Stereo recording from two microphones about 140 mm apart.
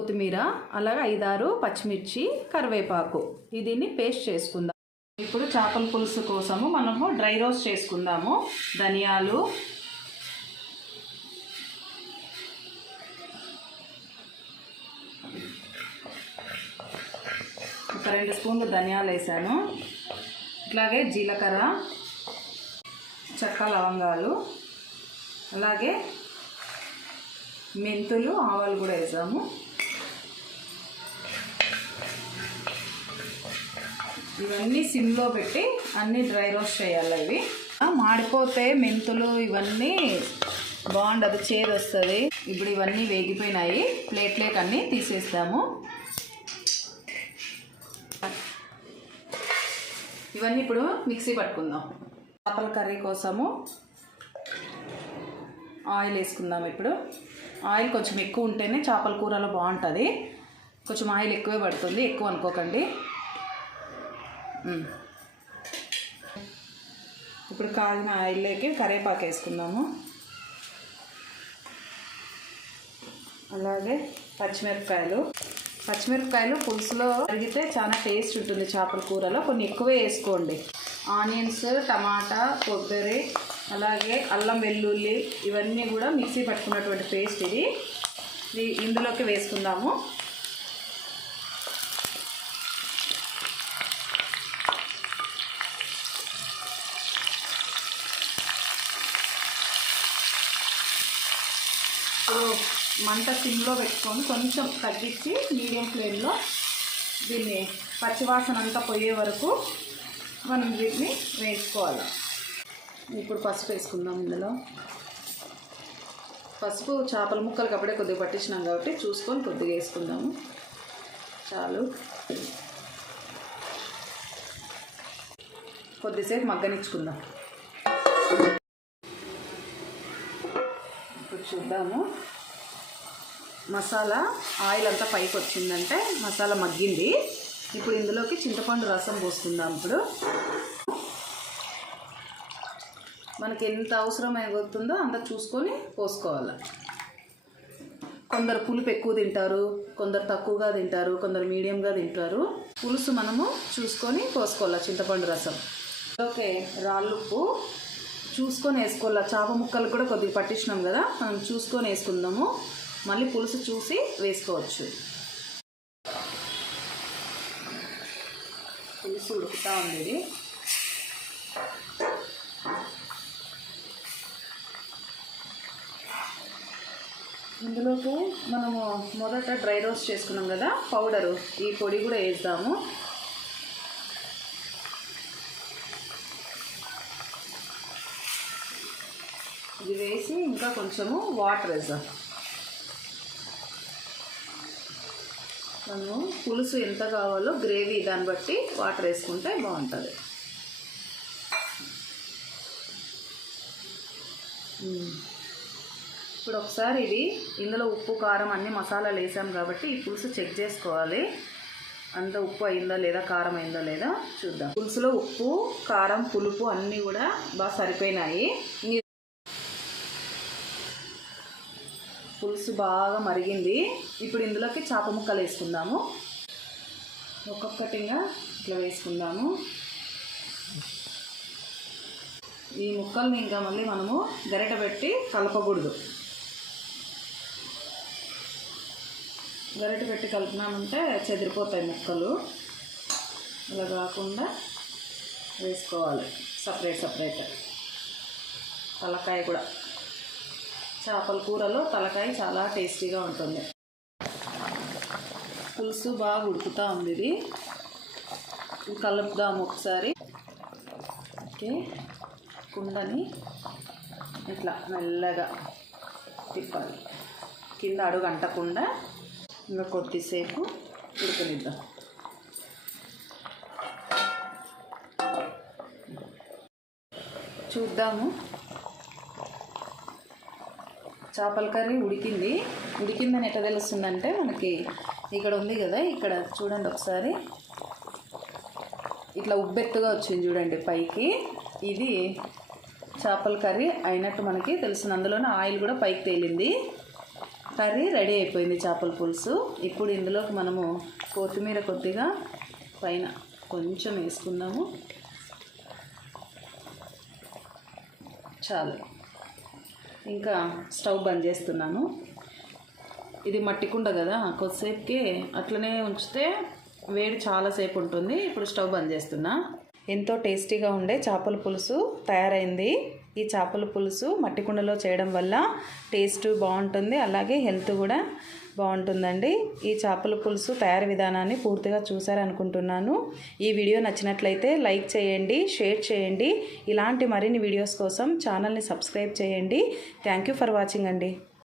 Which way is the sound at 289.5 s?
30° right (ahead or behind).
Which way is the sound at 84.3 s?
25° right (ahead or behind).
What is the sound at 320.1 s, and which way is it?
A woman's voice, centre (ahead or behind).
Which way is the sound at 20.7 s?
55° right (ahead or behind).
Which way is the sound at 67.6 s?
45° right (ahead or behind).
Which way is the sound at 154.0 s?
25° right (ahead or behind).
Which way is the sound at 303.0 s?
35° right (ahead or behind).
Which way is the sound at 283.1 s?
25° right (ahead or behind).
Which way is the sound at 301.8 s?
20° right (ahead or behind).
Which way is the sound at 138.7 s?
35° right (ahead or behind).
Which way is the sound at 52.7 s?
35° right (ahead or behind).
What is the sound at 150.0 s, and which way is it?
Speech, 30° right (ahead or behind).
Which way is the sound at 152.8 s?
40° right (ahead or behind).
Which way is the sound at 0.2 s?
15° right (ahead or behind).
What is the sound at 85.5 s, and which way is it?
Speech, 20° right (ahead or behind).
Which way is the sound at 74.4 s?
35° right (ahead or behind).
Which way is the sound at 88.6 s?
Centre (ahead or behind).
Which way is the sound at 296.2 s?
30° right (ahead or behind).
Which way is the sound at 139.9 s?
20° right (ahead or behind).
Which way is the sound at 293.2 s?
35° right (ahead or behind).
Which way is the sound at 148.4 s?
10° right (ahead or behind).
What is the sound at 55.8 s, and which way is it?
A woman's voice, 35° right (ahead or behind).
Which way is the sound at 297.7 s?
30° right (ahead or behind).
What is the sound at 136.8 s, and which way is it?
Speech, 20° right (ahead or behind).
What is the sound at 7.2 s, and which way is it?
A woman's voice, 55° right (ahead or behind).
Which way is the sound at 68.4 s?
45° right (ahead or behind).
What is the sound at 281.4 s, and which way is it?
A woman's voice, 25° right (ahead or behind).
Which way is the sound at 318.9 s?
35° right (ahead or behind).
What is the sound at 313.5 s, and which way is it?
A woman's voice, 40° right (ahead or behind).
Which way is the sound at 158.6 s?
25° right (ahead or behind).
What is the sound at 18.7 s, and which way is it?
Speech, 40° right (ahead or behind).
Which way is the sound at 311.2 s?
50° right (ahead or behind).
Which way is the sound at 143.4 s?
30° right (ahead or behind).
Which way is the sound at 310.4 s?
30° right (ahead or behind).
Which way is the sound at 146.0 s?
30° right (ahead or behind).